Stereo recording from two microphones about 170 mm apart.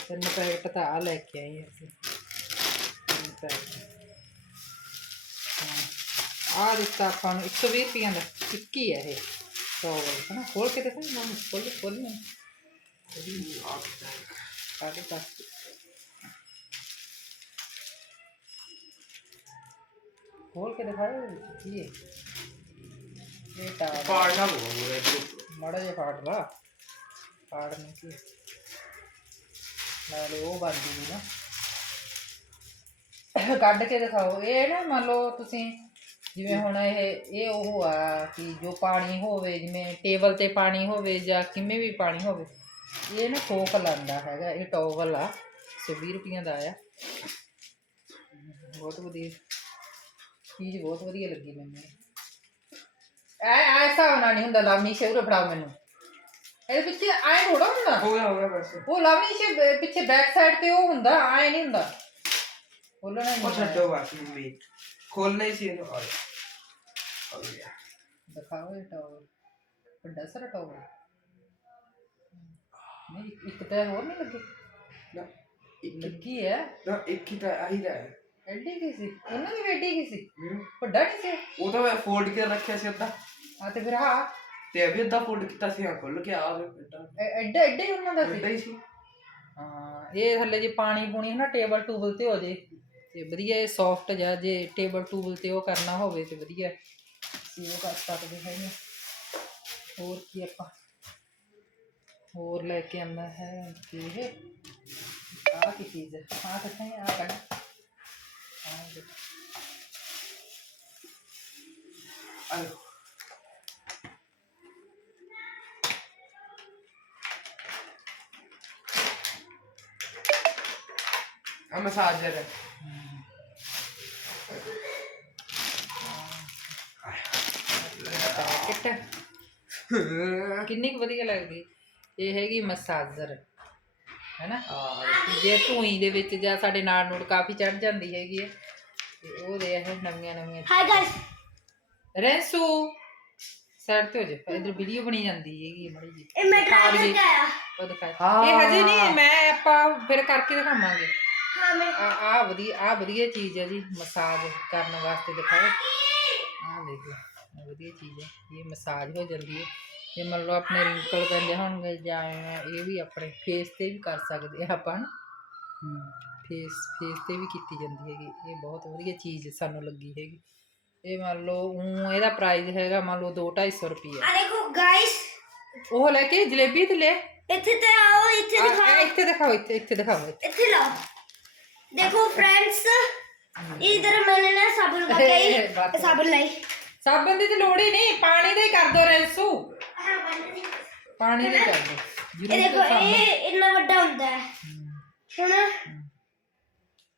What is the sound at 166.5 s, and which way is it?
A child's voice, 25° left (ahead or behind).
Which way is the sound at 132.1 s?
35° left (ahead or behind).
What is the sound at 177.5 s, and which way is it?
A woman's voice, 35° right (ahead or behind).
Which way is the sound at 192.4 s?
50° right (ahead or behind).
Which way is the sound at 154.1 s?
55° left (ahead or behind).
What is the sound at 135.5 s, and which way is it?
A woman's voice, 30° left (ahead or behind).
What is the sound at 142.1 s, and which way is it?
Speech, 45° left (ahead or behind).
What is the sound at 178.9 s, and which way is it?
A woman's voice, 35° left (ahead or behind).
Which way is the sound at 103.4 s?
30° left (ahead or behind).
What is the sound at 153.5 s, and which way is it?
Speech, 45° left (ahead or behind).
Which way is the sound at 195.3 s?
30° right (ahead or behind).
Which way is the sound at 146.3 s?
85° right.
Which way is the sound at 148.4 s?
40° left (ahead or behind).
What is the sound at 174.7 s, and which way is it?
A child's voice, 20° right (ahead or behind).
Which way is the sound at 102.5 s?
45° left (ahead or behind).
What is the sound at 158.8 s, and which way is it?
A child's voice, 35° left (ahead or behind).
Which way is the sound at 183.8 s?
20° right (ahead or behind).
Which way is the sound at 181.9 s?
90° right.